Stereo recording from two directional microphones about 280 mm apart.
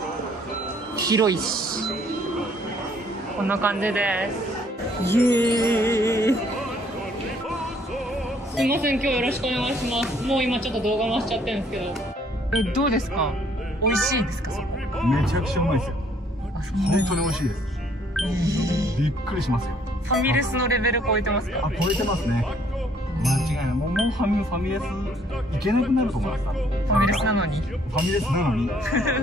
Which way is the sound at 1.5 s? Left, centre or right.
Right.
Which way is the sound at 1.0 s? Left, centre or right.
Centre.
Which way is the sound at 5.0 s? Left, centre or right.
Centre.